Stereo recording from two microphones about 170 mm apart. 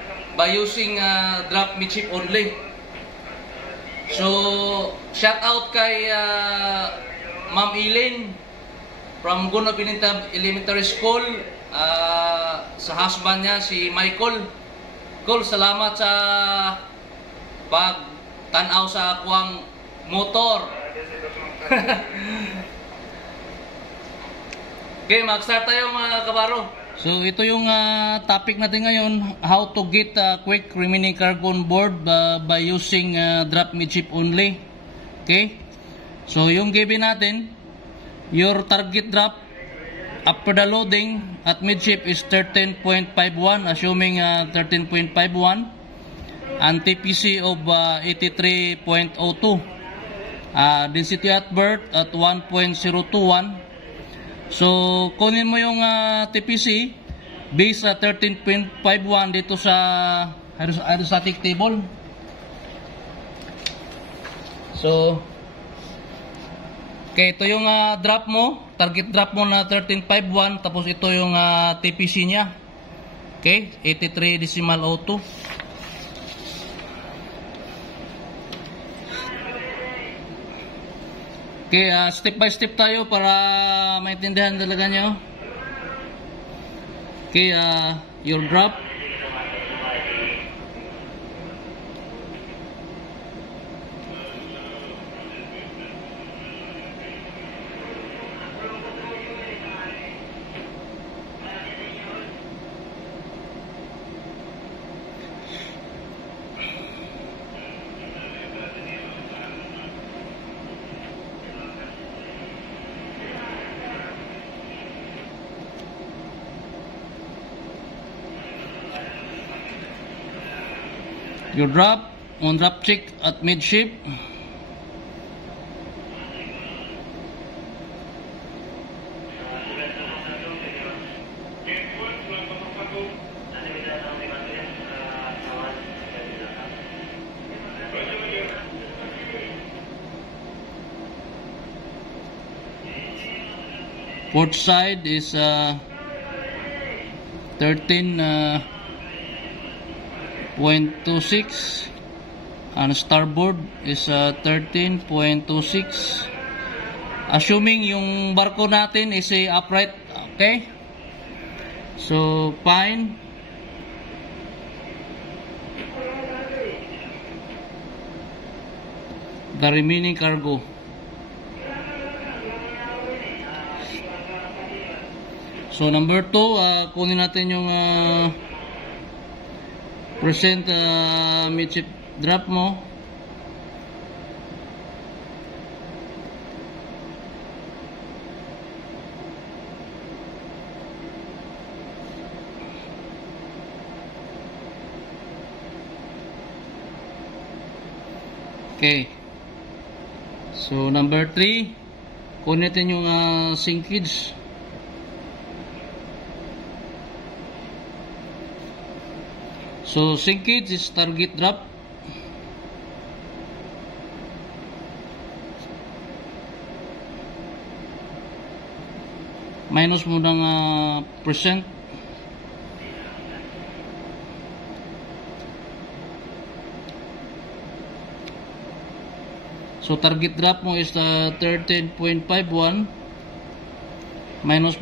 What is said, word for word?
by using uh, drop me chip only. So, shout out kay uh, Ma'am Eileen from Guno Pininta Elementary School, uh, sa husband niya si Michael. Cool, salamat sa pag-tanaw sa kuwang motor. Okay, mag-start tayo mga kabaro. So ito yung uh, topic natin ngayon, how to get a quick remaining cargo on board uh, by using uh, drop me chip only. Okay, so yung given natin, your target drop after the loading at midship is thirteen point five one, assuming uh, thirteen point five one, and T P C of uh, eighty-three point zero two, uh, density at berth at one point zero two one. So, kunin mo yung uh, T P C base sa thirteen point five one dito sa aerostatic table. So, okay, ito yung uh, drop mo, target drop mo na thirteen point five one, tapos ito yung uh, T P C niya. Okay, eighty-three decimal zero two. Okay, uh, step by step tayo para maintindihan talaga nyo. Okay, uh, your drop. Your drop on drop check at midship. Port side is uh, thirteen point two six, and starboard is uh, thirteen point two six, assuming yung barko natin is a upright. Okay, so fine. The remaining cargo. So number two, uh, kunin natin yung uh, present uh, midship drop mo. Okay. So number three, kunin natin yung uh, sinkage. So sinkage is target drop. Minus mo ng uh, percent. So target drop mo is uh, thirteen point five one minus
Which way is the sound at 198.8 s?
80° left.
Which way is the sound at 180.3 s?
80° left.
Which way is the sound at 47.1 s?
90° left.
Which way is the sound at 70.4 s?
65° left (ahead or behind).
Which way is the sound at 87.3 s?
90° left.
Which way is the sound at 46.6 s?
90° left.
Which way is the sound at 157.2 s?
80° left.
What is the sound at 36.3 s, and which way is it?
A man's voice, 90° left.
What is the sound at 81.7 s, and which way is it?
Speech, 90° left.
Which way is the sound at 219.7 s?
75° left (ahead or behind).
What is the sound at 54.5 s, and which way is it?
A man's voice, 90° left.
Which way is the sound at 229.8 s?
75° left (ahead or behind).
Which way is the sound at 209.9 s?
70° left (ahead or behind).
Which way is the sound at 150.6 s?
80° left.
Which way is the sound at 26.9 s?
70° left (ahead or behind).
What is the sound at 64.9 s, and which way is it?
Speech, 70° left (ahead or behind).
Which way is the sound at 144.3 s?
80° left.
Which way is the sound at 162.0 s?
90° left.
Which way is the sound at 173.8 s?
90° left.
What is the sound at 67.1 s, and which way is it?
Speech, 75° left (ahead or behind).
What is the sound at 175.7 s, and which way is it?
Speech, 90° left.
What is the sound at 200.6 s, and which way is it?
Speech, 80° left.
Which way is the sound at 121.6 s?
90° left.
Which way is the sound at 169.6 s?
90° left.